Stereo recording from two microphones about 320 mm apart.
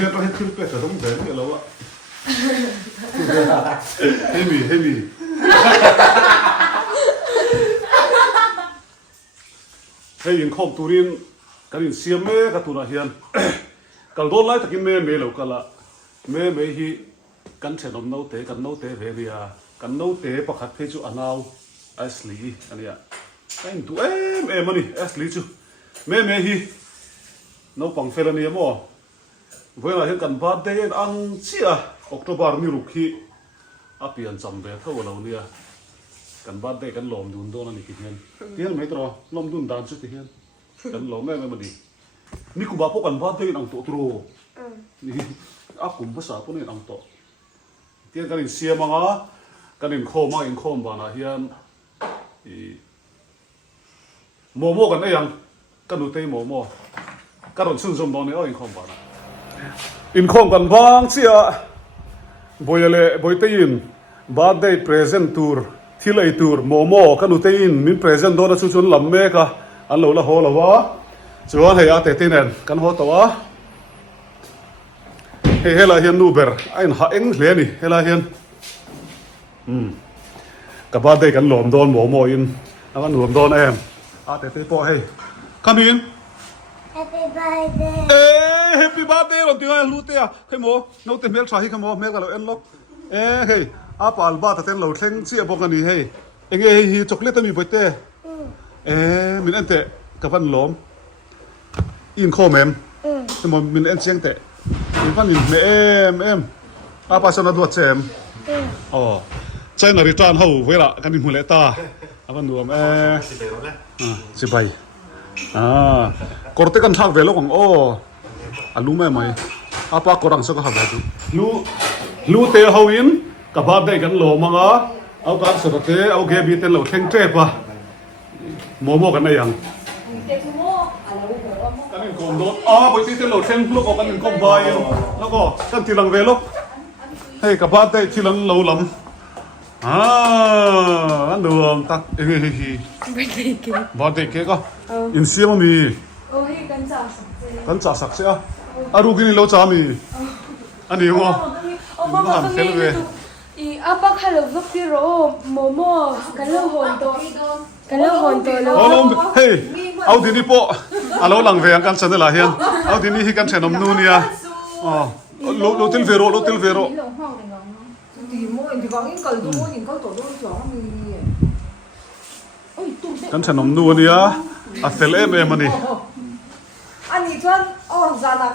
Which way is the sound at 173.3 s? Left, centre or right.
Centre.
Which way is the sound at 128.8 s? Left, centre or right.
Centre.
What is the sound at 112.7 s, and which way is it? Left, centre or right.
Speech, centre.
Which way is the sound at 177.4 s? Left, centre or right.
Centre.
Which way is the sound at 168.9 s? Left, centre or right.
Centre.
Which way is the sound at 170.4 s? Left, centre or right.
Centre.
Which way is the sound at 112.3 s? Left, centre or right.
Left.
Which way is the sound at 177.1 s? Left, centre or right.
Centre.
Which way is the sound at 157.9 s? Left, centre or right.
Centre.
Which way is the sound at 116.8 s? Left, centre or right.
Centre.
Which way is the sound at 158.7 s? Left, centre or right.
Centre.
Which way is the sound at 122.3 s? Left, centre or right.
Centre.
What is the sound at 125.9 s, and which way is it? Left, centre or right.
A man's voice, centre.